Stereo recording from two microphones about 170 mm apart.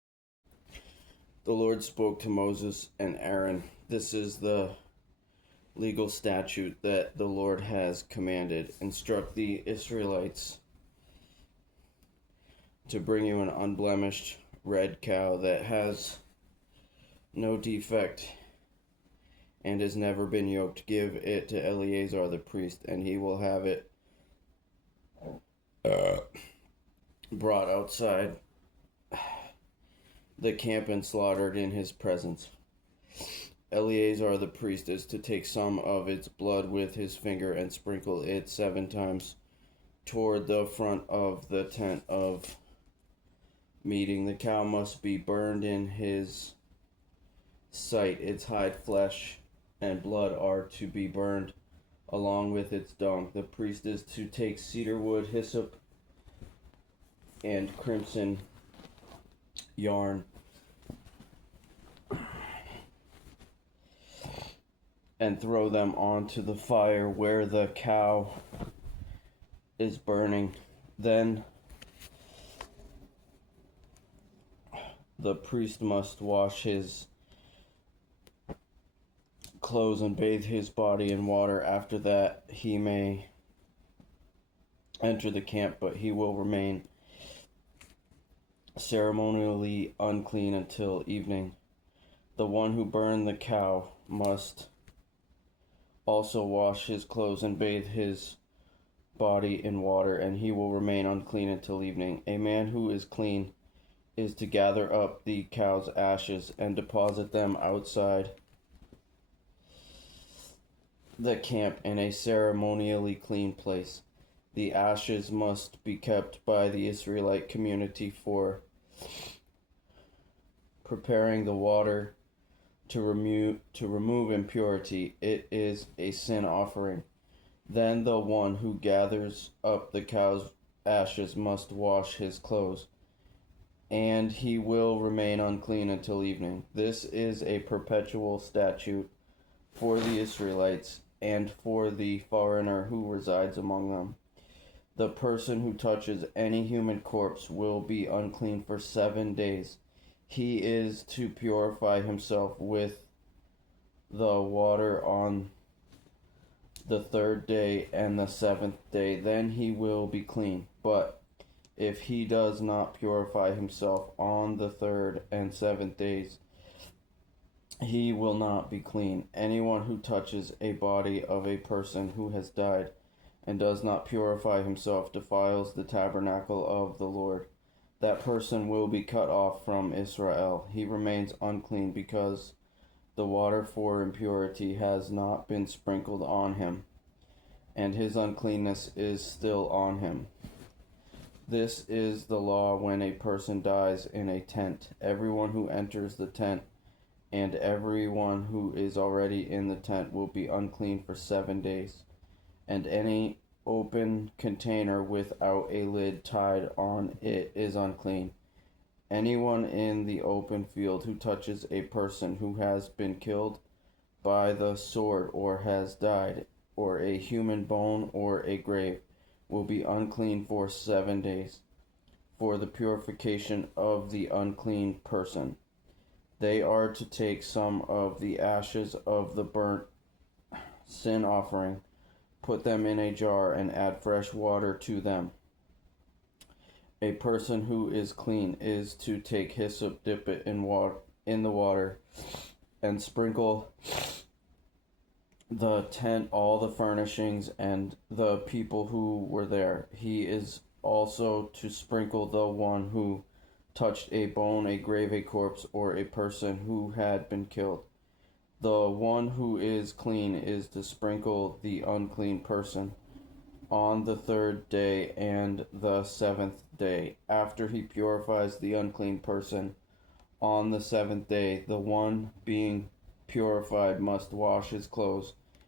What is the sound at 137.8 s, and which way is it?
Speech, 50° left (ahead or behind).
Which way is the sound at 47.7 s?
55° left (ahead or behind).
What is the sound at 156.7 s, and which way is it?
Speech, 50° left (ahead or behind).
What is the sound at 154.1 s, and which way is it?
Speech, 50° left (ahead or behind).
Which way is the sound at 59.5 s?
55° left (ahead or behind).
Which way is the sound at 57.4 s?
40° left (ahead or behind).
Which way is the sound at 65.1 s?
35° left (ahead or behind).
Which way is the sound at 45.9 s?
55° left (ahead or behind).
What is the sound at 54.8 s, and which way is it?
Speech, 35° left (ahead or behind).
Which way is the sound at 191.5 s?
50° left (ahead or behind).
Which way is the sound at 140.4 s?
45° left (ahead or behind).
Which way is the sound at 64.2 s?
35° left (ahead or behind).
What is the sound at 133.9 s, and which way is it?
Speech, 55° left (ahead or behind).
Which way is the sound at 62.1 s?
30° left (ahead or behind).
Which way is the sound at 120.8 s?
50° left (ahead or behind).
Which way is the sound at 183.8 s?
50° left (ahead or behind).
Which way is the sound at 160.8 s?
50° left (ahead or behind).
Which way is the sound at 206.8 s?
50° left (ahead or behind).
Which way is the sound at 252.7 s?
50° left (ahead or behind).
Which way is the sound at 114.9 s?
55° left (ahead or behind).